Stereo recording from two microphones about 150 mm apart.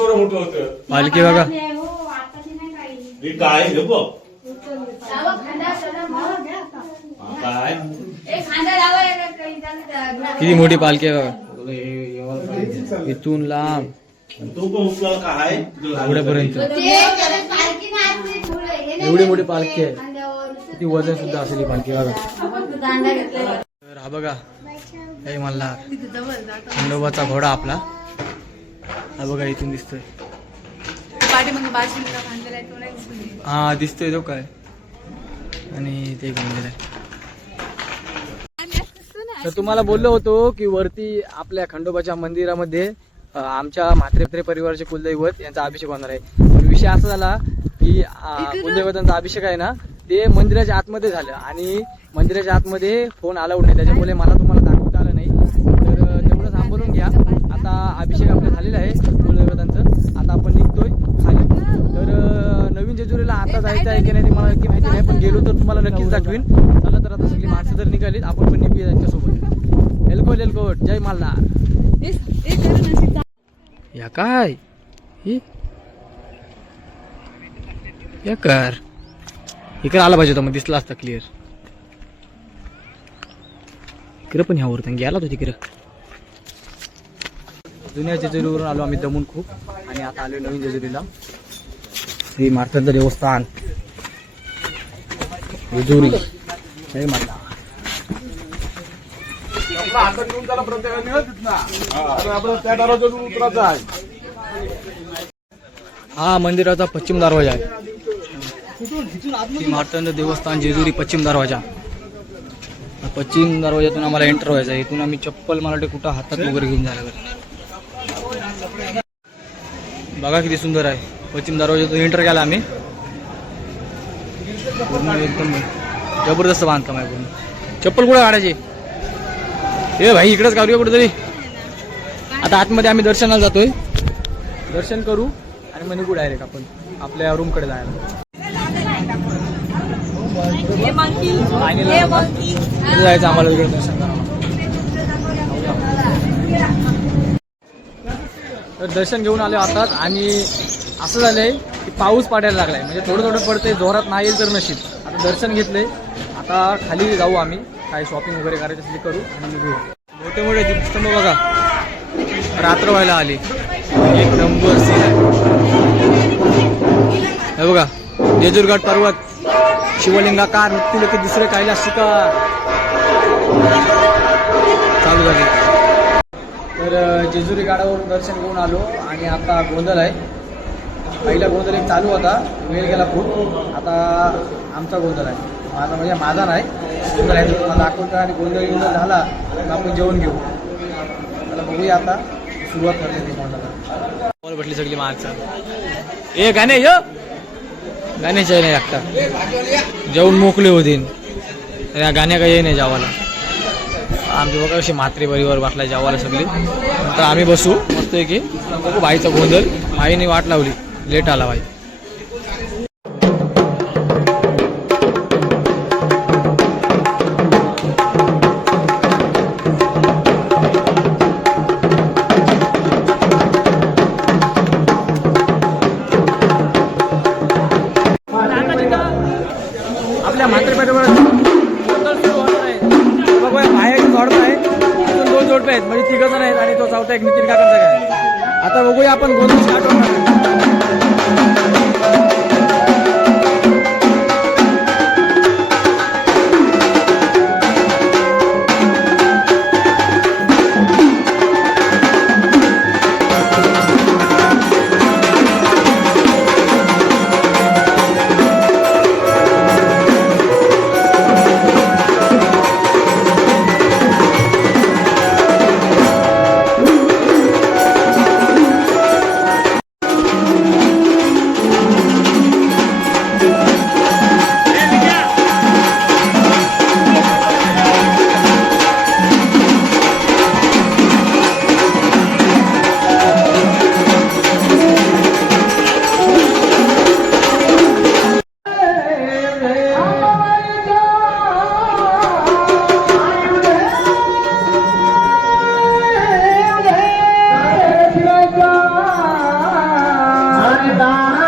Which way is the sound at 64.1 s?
5° right (ahead or behind).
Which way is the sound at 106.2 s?
5° left (ahead or behind).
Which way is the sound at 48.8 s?
5° right (ahead or behind).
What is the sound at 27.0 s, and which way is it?
Speech, centre (ahead or behind).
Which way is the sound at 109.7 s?
Centre (ahead or behind).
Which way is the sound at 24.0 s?
Centre (ahead or behind).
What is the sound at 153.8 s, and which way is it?
Speech, 5° right (ahead or behind).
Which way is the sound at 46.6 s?
5° right (ahead or behind).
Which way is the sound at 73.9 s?
10° right (ahead or behind).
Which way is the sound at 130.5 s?
10° right (ahead or behind).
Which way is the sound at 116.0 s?
Centre (ahead or behind).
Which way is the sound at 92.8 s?
25° right (ahead or behind).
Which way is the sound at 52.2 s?
10° right (ahead or behind).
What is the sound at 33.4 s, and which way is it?
Speech, centre (ahead or behind).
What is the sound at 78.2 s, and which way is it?
A man's voice, 10° right (ahead or behind).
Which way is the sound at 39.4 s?
5° right (ahead or behind).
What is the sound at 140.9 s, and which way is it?
Speech, 5° right (ahead or behind).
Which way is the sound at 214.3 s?
10° right (ahead or behind).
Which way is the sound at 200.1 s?
5° right (ahead or behind).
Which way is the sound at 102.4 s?
35° right (ahead or behind).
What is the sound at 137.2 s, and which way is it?
A man's voice, 5° right (ahead or behind).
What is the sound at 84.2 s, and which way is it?
A man's voice, 10° right (ahead or behind).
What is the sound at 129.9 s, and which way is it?
A man's voice, 20° right (ahead or behind).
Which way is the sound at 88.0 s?
5° right (ahead or behind).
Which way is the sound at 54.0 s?
5° right (ahead or behind).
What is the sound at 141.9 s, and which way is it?
Speech, 5° left (ahead or behind).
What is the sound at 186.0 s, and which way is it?
Speech, 5° right (ahead or behind).